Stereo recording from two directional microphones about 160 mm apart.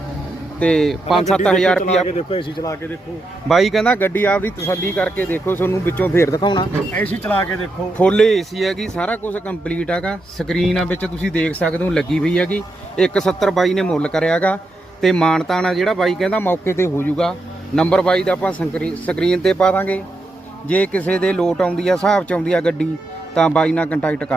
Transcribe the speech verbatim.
ਤੇ ਪੰਜ ਸੱਤ ਹਜ਼ਾਰ ਰੁਪਇਆ ਦੇਖੋ, ਏਸੀ ਚਲਾ ਕੇ ਦੇਖੋ ਬਾਈ ਕਹਿੰਦਾ ਗੱਡੀ ਆਪਦੀ ਤਸੱਲੀ ਕਰਕੇ ਦੇਖੋ, ਤੁਹਾਨੂੰ ਵਿੱਚੋਂ ਫੇਰ ਦਿਖਾਉਣਾ। ਏਸੀ ਚਲਾ ਕੇ ਦੇਖੋ, ਫੁੱਲ ਏਸੀ ਹੈਗੀ, ਸਾਰਾ ਕੁਝ ਕੰਪਲੀਟ ਹੈਗਾ। ਸਕਰੀਨ ਆ ਵਿੱਚ ਤੁਸੀਂ ਦੇਖ ਸਕਦੇ ਹੋ ਲੱਗੀ ਹੋਈ ਹੈਗੀ। ਇੱਕ ਸੱਤਰ ਬਾਈ ਨੇ ਮੁੱਲ ਕਰਿਆਗਾ ਤੇ ਮਾਨਤਾਨਾ ਜਿਹੜਾ ਬਾਈ ਕਹਿੰਦਾ ਮੌਕੇ ਤੇ ਹੋ ਜਾਊਗਾ। ਨੰਬਰ ਬਾਈ ਦਾ ਆਪਾਂ ਸਕਰੀਨ ਤੇ ਪਾ ਦਾਂਗੇ। ਜੇ ਕਿਸੇ ਦੇ ਲੋਟ ਆਉਂਦੀ ਆ, ਹਿਸਾਬ ਚ ਆਉਂਦੀ ਆ ਗੱਡੀ, ਤਾਂ ਬਾਈ ਨਾਲ ਕੰਟੈਕਟ ਕਰ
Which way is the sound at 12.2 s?
5° left (ahead or behind).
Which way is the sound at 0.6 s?
5° left (ahead or behind).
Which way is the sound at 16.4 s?
15° left (ahead or behind).